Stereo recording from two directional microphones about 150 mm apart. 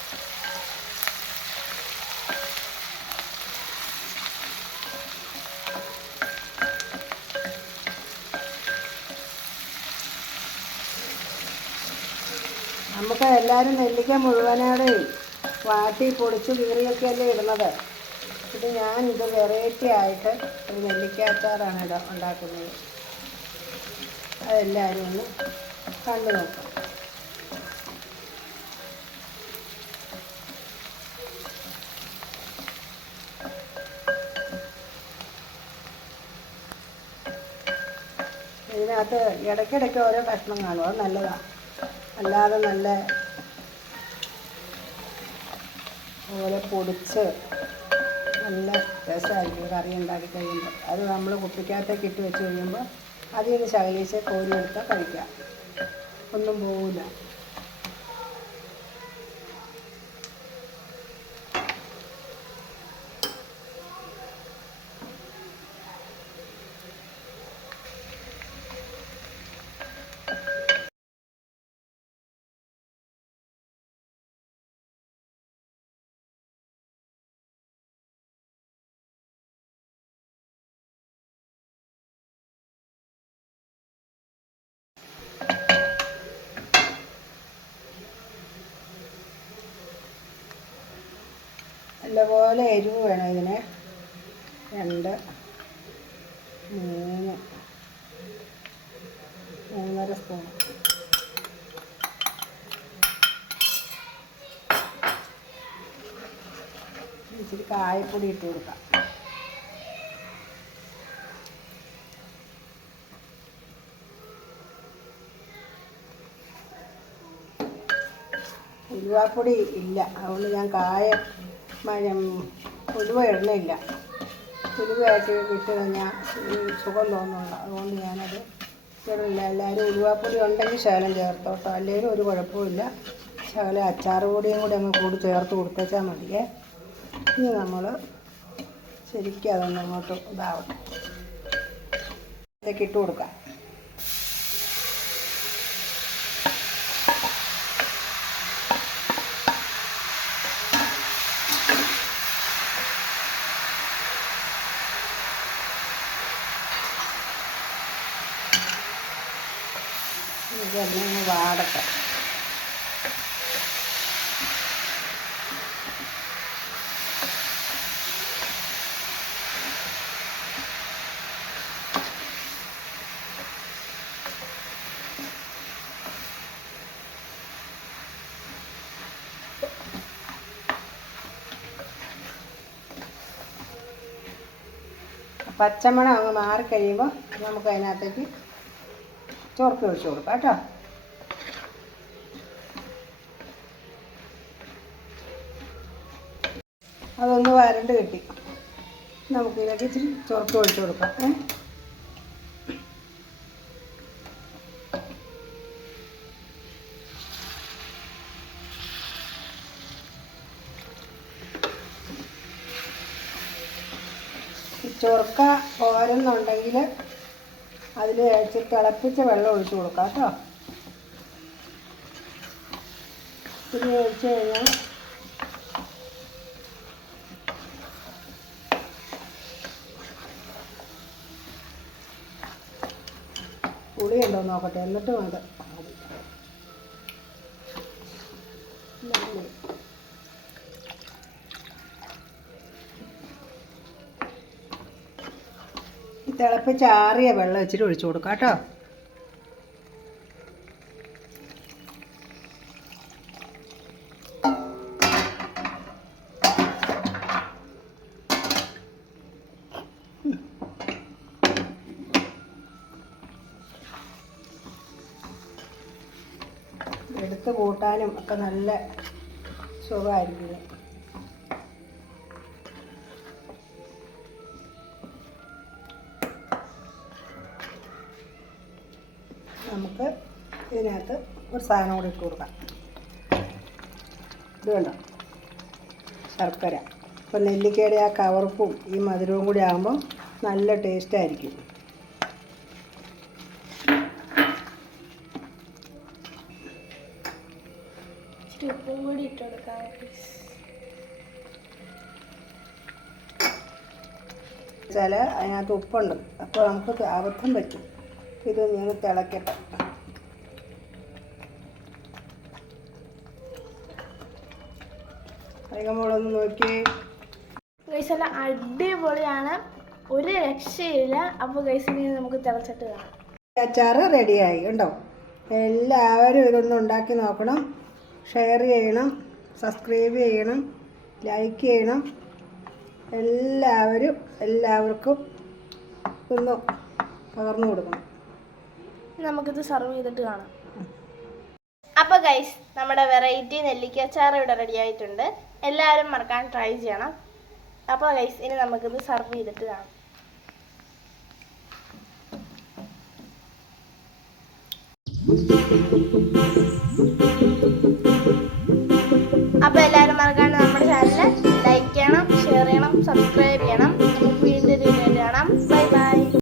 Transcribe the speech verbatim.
നമുക്ക് എല്ലാവരും നെല്ലിക്ക മുഴുവനോടെ വാട്ടി പൊടിച്ച് കീറിയൊക്കെ അല്ലേ ഇടുന്നത്. ഇത് ഞാനിത് വെറൈറ്റി ആയിട്ട് ഒരു നെല്ലിക്ക അച്ചാറാണ് ഇട ഉണ്ടാക്കുന്നത്. അതെല്ലാവരും ഒന്ന് കണ്ടു നോക്കാം. ഇതിനകത്ത് ഇടയ്ക്കിടയ്ക്ക് ഓരോ കഷ്ണം കാണും, അത് നല്ലതാണ്. അല്ലാതെ നല്ല പോലെ പൊടിച്ച് നല്ല രസമായിരിക്കും കറി ഉണ്ടാക്കി കഴിയുമ്പോൾ. അത് നമ്മൾ കുപ്പിക്കകത്തേക്ക് ഇട്ട് വെച്ച് കഴിയുമ്പോൾ അതിൽ നിന്ന് ശകലിച്ച് കോരിയെടുത്താൽ കഴിക്കാം, ഒന്നും പോവില്ല. നല്ലപോലെ എരിവ് വേണം ഇതിന്. രണ്ട് മൂന്ന് മൂന്നര സ്പൂൺ ഇച്ചിരി കായപ്പൊടി ഇട്ട് കൊടുക്കാം. ഉലുവാപ്പൊടി ഇല്ല, അതുകൊണ്ട് ഞാൻ കായം മരം ഉലുവ ഇടുന്നില്ല. ഉലുവയായിട്ട് ഇട്ട് കഴിഞ്ഞാൽ സുഖം തോന്നുന്നില്ല, അതുകൊണ്ട് ഞാനത് ഇടില്ല. എല്ലാവരും ഉലുവാപ്പൊടി ഉണ്ടെങ്കിൽ ശകലം ചേർത്തോട്ടോ, അല്ലെങ്കിൽ ഒരു കുഴപ്പമില്ല. ശകലം അച്ചാർ പൊടിയും കൂടി അങ്ങ് കൂടി ചേർത്ത് കൊടുത്തേച്ചാൽ മതിയേ. ഇനി നമ്മൾ ശരിക്കും അതൊന്നും അങ്ങോട്ട് ഇതാവട്ടെ. ഇതൊക്കെ ഇട്ട് കൊടുക്കാം. ഇതെല്ലാം ഒന്ന് വാടട്ടെ. പച്ചമണം അങ്ങ് മാറിക്കഴിയുമ്പോൾ നമുക്ക് അതിനകത്തേക്ക് ചോർക്ക് ഒഴിച്ച് കൊടുക്കാം കേട്ടോ. അതൊന്ന് വരണ്ട് കിട്ടി. നമുക്ക് ഇതിലേക്ക് ഇച്ചിരി ചുരക്കം ഒഴിച്ചു കൊടുക്കാം. ഏ ചൊറുക്ക പോരുന്നുണ്ടെങ്കിൽ അതിൽ ഇച്ചിരി തിളപ്പിച്ച വെള്ളം ഒഴിച്ചു കൊടുക്കാം കേട്ടോ. ഇത്തിരി ഒഴിച്ച് കഴിഞ്ഞാൽ പുളിയുണ്ടോ നോക്കട്ടെ, എന്നിട്ട് വേണ്ട. തിളപ്പിച്ചാറിയ വെള്ളം വെച്ചിട്ട് ഒഴിച്ചു കൊടുക്കാം കേട്ടോ. എടുത്ത് കൂട്ടാനും ഒക്കെ നല്ല സുഖമായിരിക്കും. നമുക്ക് ഇതിനകത്ത് ഒരു സാധനം കൂടി ഇട്ട് കൊടുക്കാം. ഇത് വേണ്ട ശർക്കര. അപ്പോൾ നെല്ലിക്കയുടെ ആ കവർപ്പും ഈ മധുരവും കൂടി ആകുമ്പോൾ നല്ല ടേസ്റ്റായിരിക്കും. ഉപ്പും കൂടി ഇട്ട് കൊടുക്കാം. ചില അതിനകത്ത് ഉപ്പുണ്ട്, അപ്പോൾ നമുക്ക് അബദ്ധം പറ്റും. ഇത് ഞാൻ തിളക്കട്ടെ. മോളൊന്ന് നോക്കി. ഗൈസ് അടിപൊളിയാണ്, ഒരു രക്ഷയില്ല. അപ്പോൾ ഗൈസിന് നമുക്ക് തിളച്ചിട്ട് കാണാം. അച്ചാറ് റെഡിയായി ഉണ്ടോ? എല്ലാവരും ഇതൊന്നും ഉണ്ടാക്കി നോക്കണം. ഷെയർ ചെയ്യണം, സബ്സ്ക്രൈബ് ചെയ്യണം, ലൈക്ക് ചെയ്യണം. എല്ലാവരും എല്ലാവർക്കും ഒന്ന് പകർന്നു കൊടുക്കണം. നമുക്കിത് സർവ് ചെയ്തിട്ട് കാണാം. അപ്പോൾ ഗൈസ് നമ്മുടെ വെറൈറ്റി നെല്ലിക്ക അച്ചാർ ഇവിടെ റെഡി ആയിട്ടുണ്ട്. എല്ലാവരും മറക്കാൻ ട്രൈ ചെയ്യണം. അപ്പോൾ ഗൈസ് ഇനി നമുക്കിത് സർവ് ചെയ്തിട്ട് കാണാം. അപ്പോൾ എല്ലാവരും മറക്കാണ്ട് നമ്മുടെ ചാനൽ ലൈക്ക് ചെയ്യണം, ഷെയർ ചെയ്യണം, സബ്സ്ക്രൈബ് ചെയ്യണം. നമുക്ക് വീണ്ടും വീഡിയോ കാണാം. Bye bye.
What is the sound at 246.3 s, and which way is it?
A woman's voice, 30° left (ahead or behind).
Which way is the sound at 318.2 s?
10° right (ahead or behind).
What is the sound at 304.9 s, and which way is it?
Speech, 25° left (ahead or behind).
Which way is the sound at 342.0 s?
5° left (ahead or behind).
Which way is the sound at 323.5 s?
20° left (ahead or behind).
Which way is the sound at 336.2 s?
25° left (ahead or behind).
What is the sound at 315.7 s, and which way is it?
Speech, 20° left (ahead or behind).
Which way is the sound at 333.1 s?
20° left (ahead or behind).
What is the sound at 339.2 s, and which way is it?
A woman's voice, 20° right (ahead or behind).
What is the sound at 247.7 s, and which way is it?
Speech, 5° left (ahead or behind).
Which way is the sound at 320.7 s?
5° left (ahead or behind).